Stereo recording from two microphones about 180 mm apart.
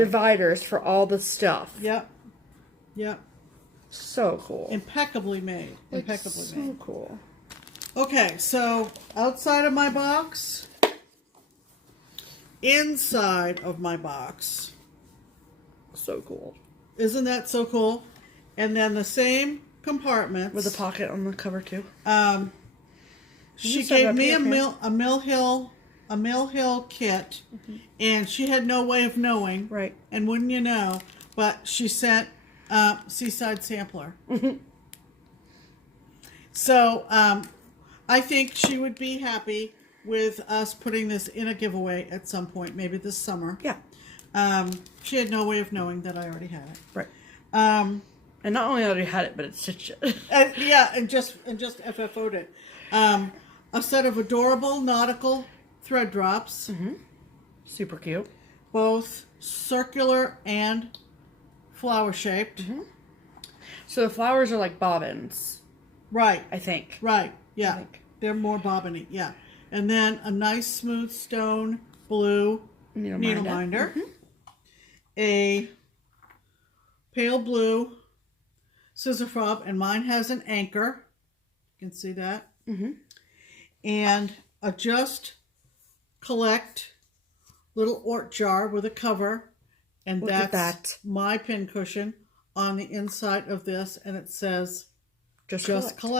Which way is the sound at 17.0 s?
40° left (ahead or behind).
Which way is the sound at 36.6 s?
40° left (ahead or behind).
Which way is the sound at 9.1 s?
25° left (ahead or behind).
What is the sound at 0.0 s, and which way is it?
Speech, 15° right (ahead or behind).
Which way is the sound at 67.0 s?
35° left (ahead or behind).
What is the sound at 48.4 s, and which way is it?
Speech, 5° right (ahead or behind).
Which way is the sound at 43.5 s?
15° right (ahead or behind).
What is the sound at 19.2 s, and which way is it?
Speech, 40° left (ahead or behind).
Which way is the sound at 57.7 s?
10° right (ahead or behind).